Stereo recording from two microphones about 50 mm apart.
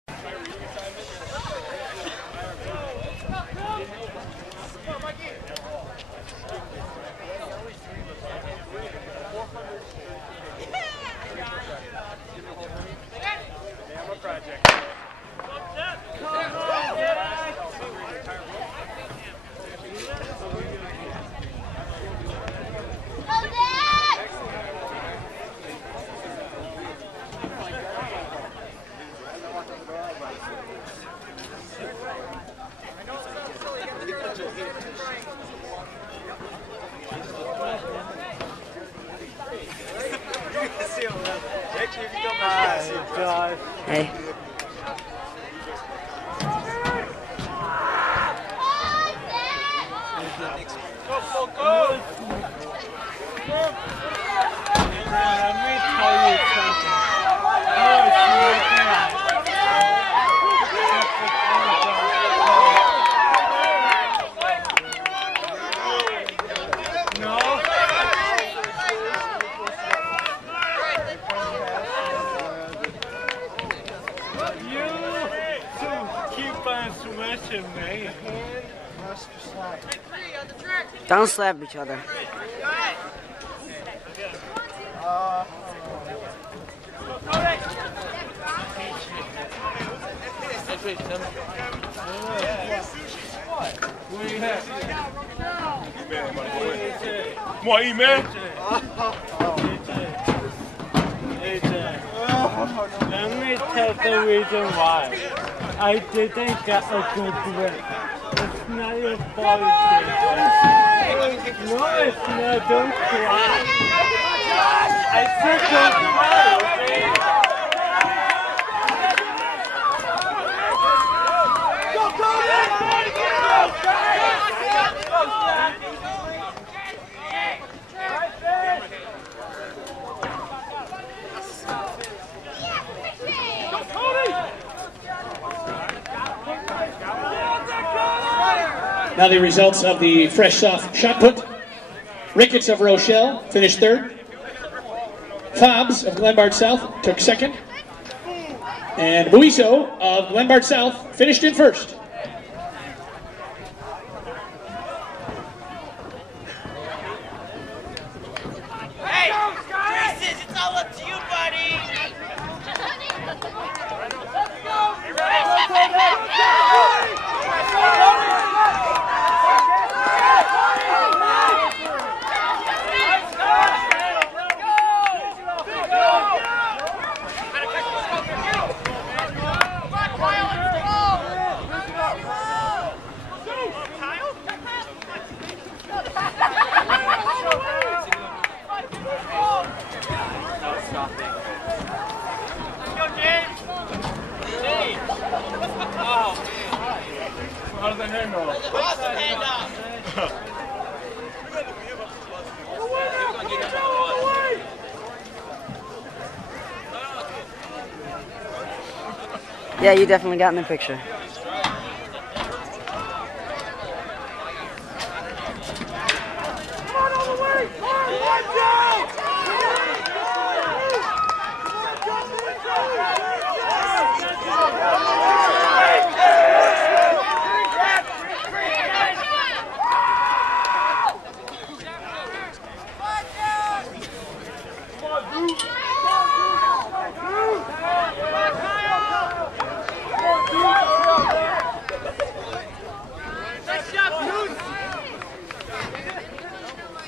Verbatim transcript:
Hey. Go, go, go! Let me tell you something. Oh, it's no. You keep on switching, man. Don't slap each other. Uh, Come on, eat, man. Let me tell the reason why I didn't get a good grip. It's not your fault. No, it's not. Don't cry. I said don't cry, okay? Go, go, Now the results of the fresh soft shot put. Ricketts of Rochelle finished third. Fobbs of Glenbard South took second. And Buiso of Glenbard South finished in first. Hey, Reese's, it's all up to you, buddy. Let's go. You ready? How does the hand know? Awesome hand up! Yeah, you definitely got in the picture. Come on, all the way! Watch out!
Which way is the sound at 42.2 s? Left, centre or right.
Centre.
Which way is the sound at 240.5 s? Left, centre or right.
Left.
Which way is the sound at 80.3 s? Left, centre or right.
Centre.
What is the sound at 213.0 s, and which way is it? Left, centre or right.
Run, centre.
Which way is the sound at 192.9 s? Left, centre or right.
Left.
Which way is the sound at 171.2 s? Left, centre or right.
Left.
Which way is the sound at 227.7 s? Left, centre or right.
Left.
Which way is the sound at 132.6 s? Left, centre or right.
Left.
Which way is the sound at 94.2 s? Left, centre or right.
Centre.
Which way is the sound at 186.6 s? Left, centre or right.
Left.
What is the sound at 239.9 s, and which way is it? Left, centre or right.
Run, left.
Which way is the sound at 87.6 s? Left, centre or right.
Left.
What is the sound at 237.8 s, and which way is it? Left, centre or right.
Boat, left.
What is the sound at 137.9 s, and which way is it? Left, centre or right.
Run, right.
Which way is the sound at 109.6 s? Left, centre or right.
Right.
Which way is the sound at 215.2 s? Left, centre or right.
Centre.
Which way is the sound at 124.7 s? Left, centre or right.
Centre.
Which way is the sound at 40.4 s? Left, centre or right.
Centre.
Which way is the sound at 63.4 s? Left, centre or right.
Centre.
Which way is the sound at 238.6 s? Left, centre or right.
Centre.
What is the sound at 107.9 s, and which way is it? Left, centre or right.
Chop, centre.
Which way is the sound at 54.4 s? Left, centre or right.
Centre.